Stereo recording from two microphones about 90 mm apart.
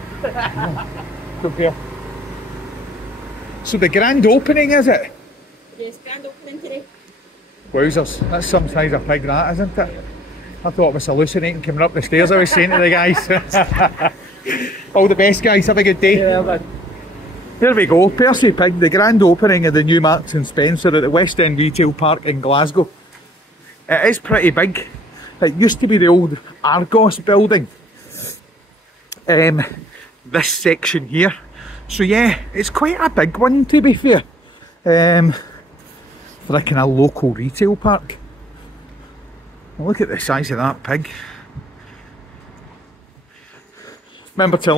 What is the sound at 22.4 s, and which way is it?
Speech, 80° left.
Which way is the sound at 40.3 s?
Centre (ahead or behind).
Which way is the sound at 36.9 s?
35° left (ahead or behind).